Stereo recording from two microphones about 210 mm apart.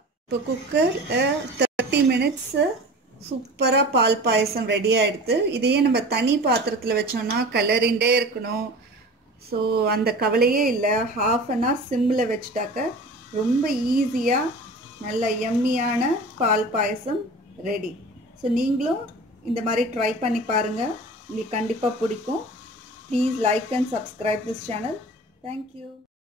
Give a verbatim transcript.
இப்போ cooker thirty minutes சூப்பராக பால் பாயசம் ready ஆகிடுது. இதையே நம்ம தனி பாத்திரத்தில் வச்சோன்னா கலரிண்டே இருக்கணும். ஸோ அந்த கவலையே இல்லை. ஹாஃப் அன் ஹவர் சிம்மில் வச்சுட்டாக்க ரொம்ப ஈஸியாக நல்ல எம்மியான பால் பாயசம் ரெடி. ஸோ நீங்களும் இந்த மாதிரி ட்ரை பண்ணி பாருங்கள், உங்களுக்கு கண்டிப்பாக பிடிக்கும். Please like and subscribe this channel. Thank you.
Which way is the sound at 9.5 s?
45° right (ahead or behind).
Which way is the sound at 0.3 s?
55° right (ahead or behind).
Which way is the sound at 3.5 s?
50° right (ahead or behind).